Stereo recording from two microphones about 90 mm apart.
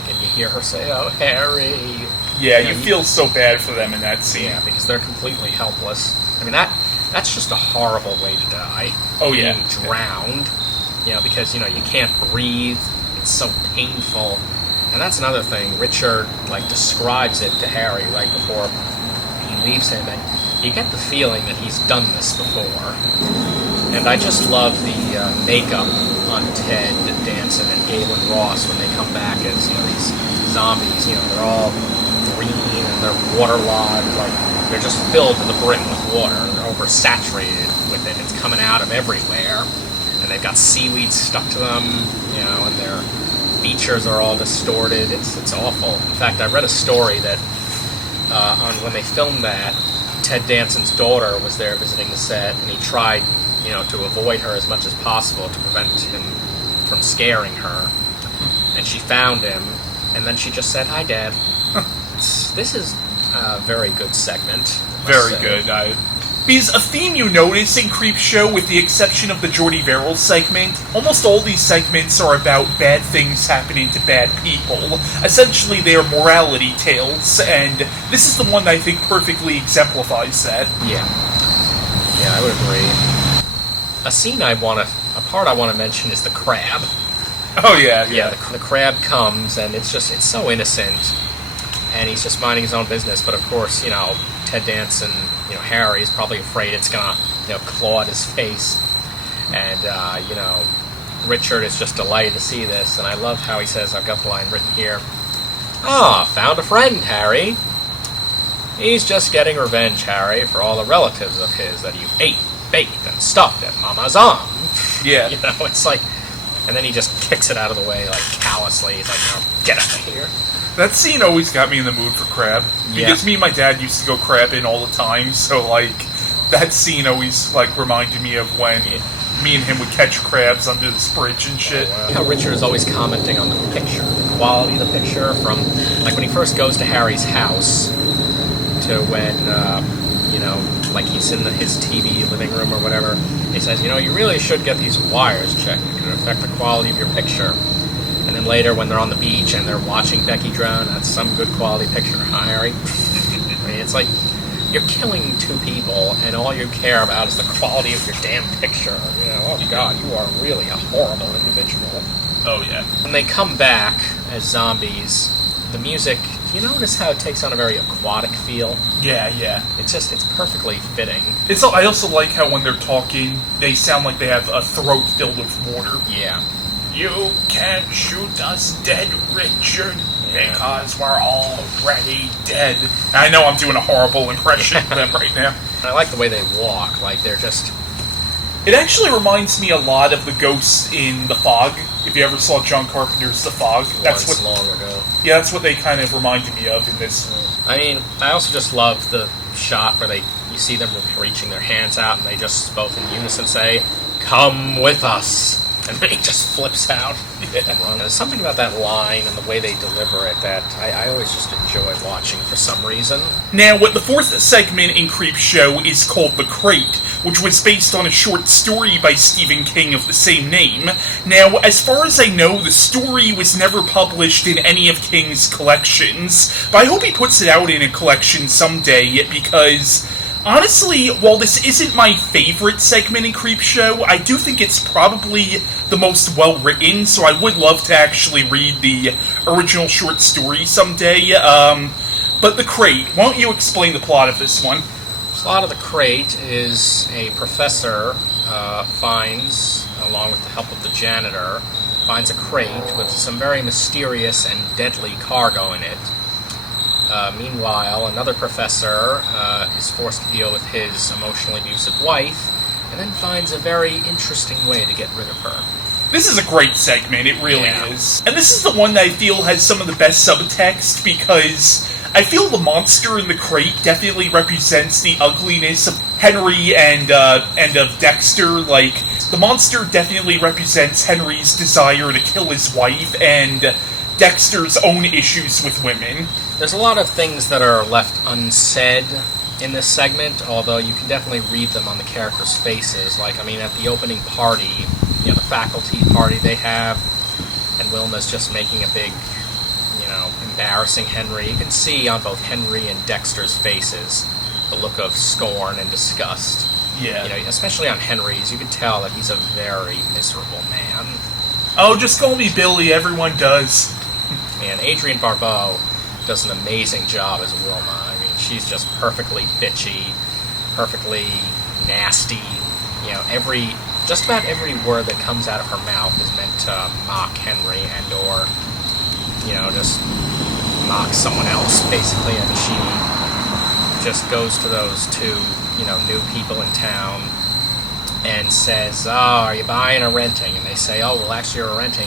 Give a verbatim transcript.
and you hear her say, "Oh, Harry." Yeah, you, know, you feel so bad for them in that scene. Yeah, because they're completely helpless. I mean, that that's just a horrible way to die. Oh, being yeah. drowned. Yeah. You know, because, you know, you can't breathe. It's so painful. And that's another thing. Richard, like, describes it to Harry right before he leaves him, and you get the feeling that he's done this before. And I just love the uh, makeup on Ted Danson and Galen Ross when they come back as, you know, these zombies. You know, they're all green and they're waterlogged, like they're just filled to the brim with water. They're oversaturated with it. It's coming out of everywhere, and they've got seaweed stuck to them. You know, and their features are all distorted. It's it's awful. In fact, I read a story that uh, on when they filmed that, Ted Danson's daughter was there visiting the set, and he tried, you know, to avoid her as much as possible to prevent him from scaring her. And she found him, and then she just said, "Hi, Dad." This is a very good segment. Very say. good. I, because a theme you notice in Creepshow, with the exception of the Jordy Verrill segment, almost all these segments are about bad things happening to bad people. Essentially, they are morality tales, and this is the one that I think perfectly exemplifies that. Yeah. Yeah, I would agree. A scene I want to... A part I want to mention is the crab. Oh, yeah, yeah. Yeah, the, the crab comes, and it's just... It's so innocent. And he's just minding his own business, but of course, you know, Ted Danson, you know, Harry is probably afraid it's gonna, you know, claw at his face. And, uh, you know, Richard is just delighted to see this, and I love how he says, I've got the line written here, "Ah, found a friend, Harry. He's just getting revenge, Harry, for all the relatives of his that you ate, baked, and stuffed at Mama's arm." Yeah. You know, it's like, and then he just kicks it out of the way, like, callously. He's like, "No, get out of here." That scene always got me in the mood for crab. Because yeah. me and my dad used to go crabbing all the time, so, like, that scene always, like, reminded me of when yeah. me and him would catch crabs under this bridge and shit. Oh, wow. How Richard is always commenting on the picture, the quality of the picture, from, like, when he first goes to Harry's house to when, uh, you know, like, he's in the, his T V living room or whatever. He says, you know, you really should get these wires checked. It can affect the quality of your picture. And then later, when they're on the beach and they're watching Becky drown, that's some good quality picture, huh, Harry? I mean, it's like, you're killing two people, and all you care about is the quality of your damn picture. You know, oh God, you are really a horrible individual. Oh, yeah. When they come back as zombies, the music, you notice how it takes on a very aquatic feel? Yeah, yeah. It's just, it's perfectly fitting. It's. I also like how when they're talking, they sound like they have a throat filled with water. Yeah. You can't shoot us dead, Richard, yeah. because we're already dead. I know I'm doing a horrible impression of them right now. I like the way they walk. Like, they're just... It actually reminds me a lot of the ghosts in The Fog. If you ever saw John Carpenter's The Fog, that's Once what long ago. Yeah, that's what they kind of reminded me of in this. I mean, I also just love the shot where they you see them reaching their hands out and they just both in unison say, "Come with us," and then he just flips out. Yeah. There's something about that line and the way they deliver it that I, I always just enjoy watching for some reason. Now, what the fourth segment in Creepshow is called The Crate, which was based on a short story by Stephen King of the same name. Now, as far as I know, the story was never published in any of King's collections, but I hope he puts it out in a collection someday, because honestly, while this isn't my favorite segment in Creepshow, I do think it's probably the most well-written, so I would love to actually read the original short story someday. Um, but The Crate, why don't you explain the plot of this one? The plot of The Crate is a professor uh, finds, along with the help of the janitor, finds a crate with some very mysterious and deadly cargo in it. Uh, meanwhile, another professor uh, is forced to deal with his emotionally abusive wife, and then finds a very interesting way to get rid of her. This is a great segment, it really yeah. is. And this is the one that I feel has some of the best subtext, because I feel the monster in The Crate definitely represents the ugliness of Henry and, uh, and of Dexter. Like, the monster definitely represents Henry's desire to kill his wife, and Dexter's own issues with women. There's a lot of things that are left unsaid in this segment, although you can definitely read them on the characters' faces. Like, I mean, at the opening party, you know, the faculty party they have, and Wilma's just making a big, you know, embarrassing Henry. You can see on both Henry and Dexter's faces the look of scorn and disgust. Yeah. You know, especially on Henry's, you can tell that he's a very miserable man. Oh, just call me Billy, everyone does. And Adrienne Barbeau does an amazing job as Wilma. I mean, she's just perfectly bitchy, perfectly nasty. You know, every just about every word that comes out of her mouth is meant to mock Henry and or, you know, just mock someone else, basically. And she just goes to those two, you know, new people in town and says, "Oh, are you buying or renting?" And they say, "Oh, well, actually, we're renting."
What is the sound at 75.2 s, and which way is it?
Speech, 20° right (ahead or behind).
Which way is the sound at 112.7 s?
10° left (ahead or behind).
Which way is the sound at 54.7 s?
15° left (ahead or behind).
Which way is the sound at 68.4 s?
20° right (ahead or behind).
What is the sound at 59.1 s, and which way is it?
Speech, 15° left (ahead or behind).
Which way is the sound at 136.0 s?
10° left (ahead or behind).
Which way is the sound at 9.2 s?
20° right (ahead or behind).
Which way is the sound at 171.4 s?
20° right (ahead or behind).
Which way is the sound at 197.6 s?
10° left (ahead or behind).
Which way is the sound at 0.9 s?
10° left (ahead or behind).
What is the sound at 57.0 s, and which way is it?
Speech, 15° left (ahead or behind).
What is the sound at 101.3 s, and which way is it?
Speech, 15° left (ahead or behind).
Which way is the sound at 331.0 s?
5° left (ahead or behind).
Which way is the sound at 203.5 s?
10° left (ahead or behind).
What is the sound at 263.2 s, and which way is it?
Speech, 10° left (ahead or behind).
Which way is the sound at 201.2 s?
15° left (ahead or behind).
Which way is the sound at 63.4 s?
15° left (ahead or behind).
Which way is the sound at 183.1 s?
20° right (ahead or behind).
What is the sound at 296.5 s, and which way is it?
Speech, 10° left (ahead or behind).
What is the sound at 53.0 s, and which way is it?
Speech, 15° left (ahead or behind).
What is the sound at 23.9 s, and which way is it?
Speech, 15° left (ahead or behind).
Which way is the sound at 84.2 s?
10° left (ahead or behind).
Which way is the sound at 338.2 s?
15° left (ahead or behind).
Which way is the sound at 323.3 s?
15° left (ahead or behind).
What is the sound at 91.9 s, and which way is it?
Speech, 10° left (ahead or behind).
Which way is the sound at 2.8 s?
20° right (ahead or behind).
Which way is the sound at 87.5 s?
20° right (ahead or behind).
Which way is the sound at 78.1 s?
15° right (ahead or behind).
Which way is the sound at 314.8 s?
15° left (ahead or behind).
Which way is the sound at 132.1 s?
10° left (ahead or behind).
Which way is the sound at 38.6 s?
15° left (ahead or behind).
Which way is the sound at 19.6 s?
20° left (ahead or behind).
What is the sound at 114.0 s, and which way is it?
Speech, 10° left (ahead or behind).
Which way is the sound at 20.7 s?
5° left (ahead or behind).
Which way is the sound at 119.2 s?
15° left (ahead or behind).